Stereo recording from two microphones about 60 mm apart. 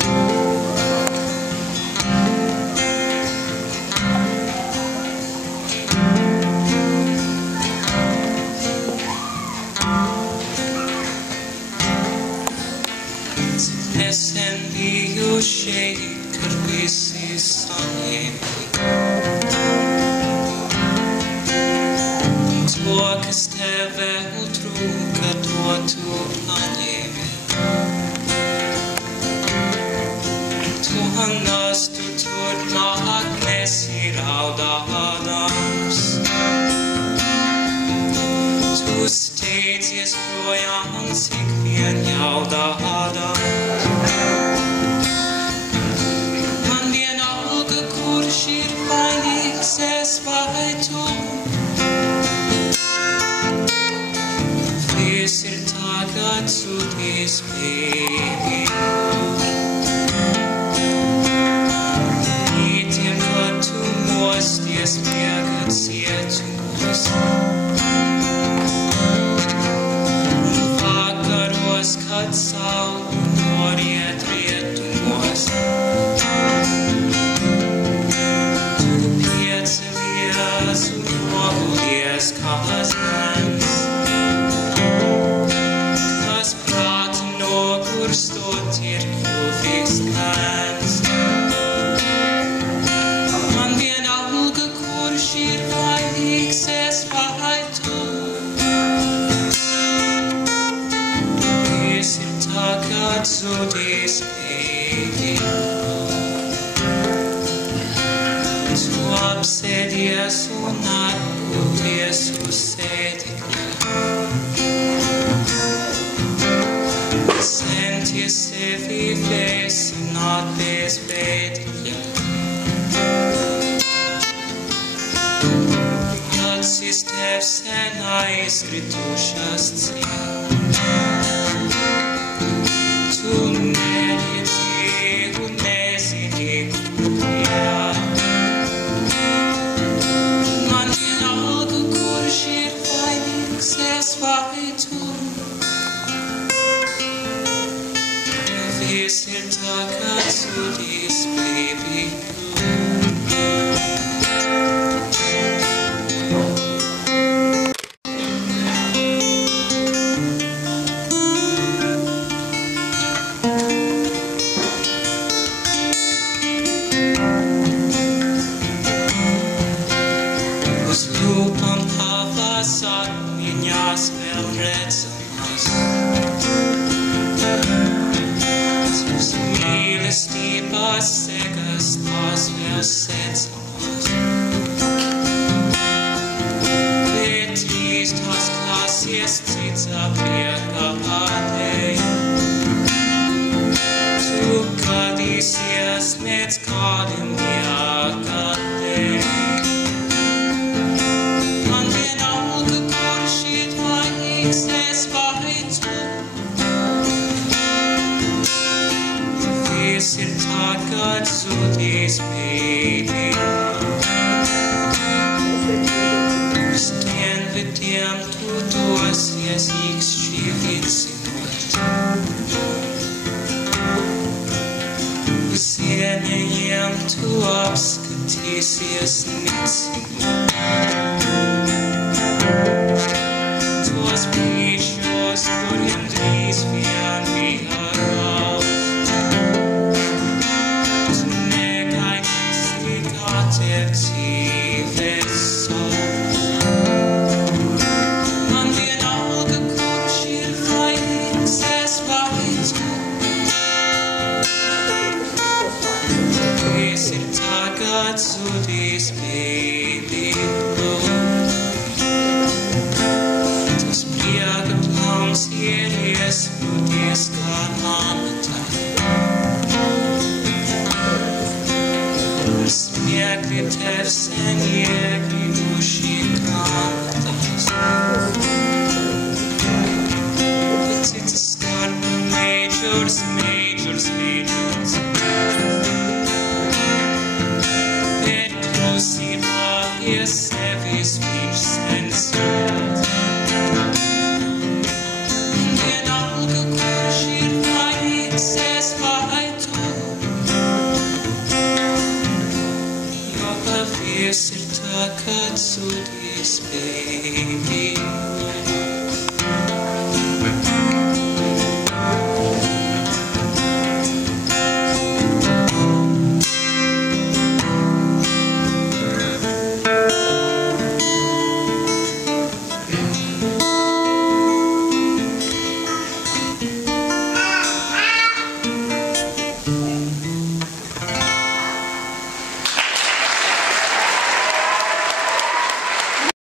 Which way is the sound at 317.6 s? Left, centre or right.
Left.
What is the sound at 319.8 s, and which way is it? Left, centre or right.
Music, left.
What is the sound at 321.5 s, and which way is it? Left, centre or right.
Music, left.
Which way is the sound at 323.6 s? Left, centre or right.
Left.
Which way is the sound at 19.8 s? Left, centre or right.
Left.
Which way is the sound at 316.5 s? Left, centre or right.
Left.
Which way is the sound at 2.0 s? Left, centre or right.
Left.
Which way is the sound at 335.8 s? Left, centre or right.
Centre.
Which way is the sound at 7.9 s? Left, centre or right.
Left.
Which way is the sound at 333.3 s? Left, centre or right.
Centre.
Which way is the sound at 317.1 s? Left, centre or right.
Left.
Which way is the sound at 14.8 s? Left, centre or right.
Left.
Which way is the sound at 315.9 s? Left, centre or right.
Left.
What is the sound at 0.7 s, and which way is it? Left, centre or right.
Music, left.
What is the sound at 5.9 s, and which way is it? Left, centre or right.
Music, left.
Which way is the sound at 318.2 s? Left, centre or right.
Left.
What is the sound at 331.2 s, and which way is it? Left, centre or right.
Music, left.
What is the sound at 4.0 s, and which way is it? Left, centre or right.
Music, left.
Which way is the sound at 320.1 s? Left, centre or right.
Left.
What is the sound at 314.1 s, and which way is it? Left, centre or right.
Music, left.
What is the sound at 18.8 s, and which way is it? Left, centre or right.
Music, left.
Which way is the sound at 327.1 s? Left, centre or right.
Centre.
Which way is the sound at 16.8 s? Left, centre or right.
Right.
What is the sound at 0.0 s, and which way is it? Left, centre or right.
Music, left.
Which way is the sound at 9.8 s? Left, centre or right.
Left.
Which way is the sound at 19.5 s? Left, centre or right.
Left.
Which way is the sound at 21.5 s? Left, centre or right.
Left.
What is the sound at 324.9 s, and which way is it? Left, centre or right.
Music, centre.